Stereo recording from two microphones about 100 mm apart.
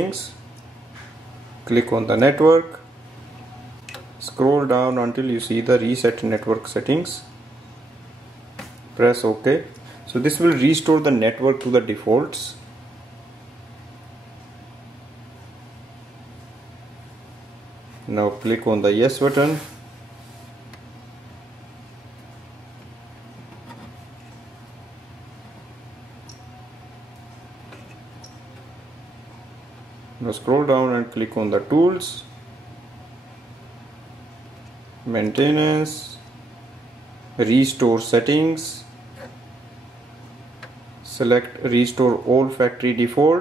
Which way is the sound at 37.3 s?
40° right (ahead or behind).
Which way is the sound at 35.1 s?
45° right (ahead or behind).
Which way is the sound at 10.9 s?
40° right (ahead or behind).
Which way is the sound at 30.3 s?
40° right (ahead or behind).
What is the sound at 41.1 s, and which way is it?
Speech, 45° right (ahead or behind).